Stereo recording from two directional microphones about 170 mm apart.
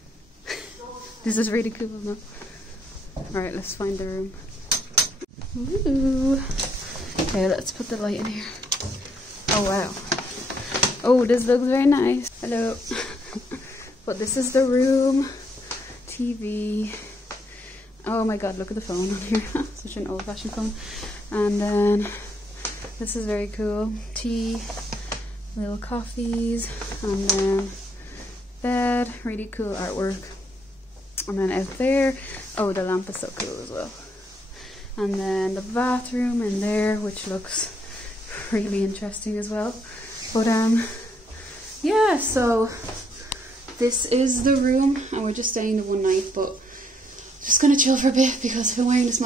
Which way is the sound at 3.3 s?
15° left (ahead or behind).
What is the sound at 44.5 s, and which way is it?
Speech, 50° right (ahead or behind).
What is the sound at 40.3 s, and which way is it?
Speech, 20° left (ahead or behind).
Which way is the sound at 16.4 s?
10° left (ahead or behind).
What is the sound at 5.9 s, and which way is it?
Speech, centre (ahead or behind).